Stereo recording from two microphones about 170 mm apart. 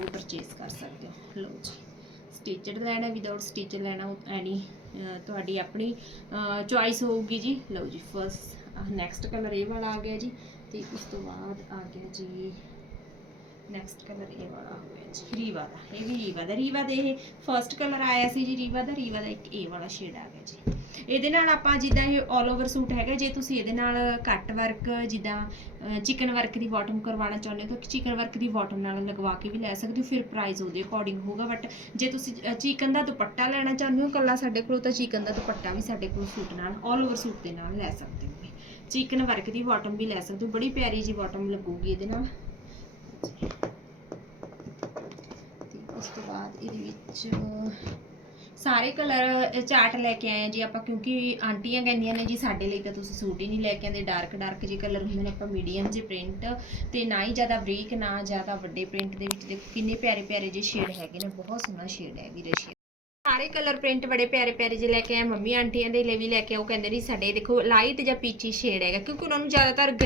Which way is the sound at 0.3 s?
35° right (ahead or behind).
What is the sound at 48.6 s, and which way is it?
A woman's voice, 35° right (ahead or behind).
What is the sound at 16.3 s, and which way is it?
A woman's voice, 35° right (ahead or behind).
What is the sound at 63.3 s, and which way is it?
A woman's voice, 50° right (ahead or behind).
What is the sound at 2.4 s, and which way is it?
A woman's voice, 35° right (ahead or behind).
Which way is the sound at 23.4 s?
50° right (ahead or behind).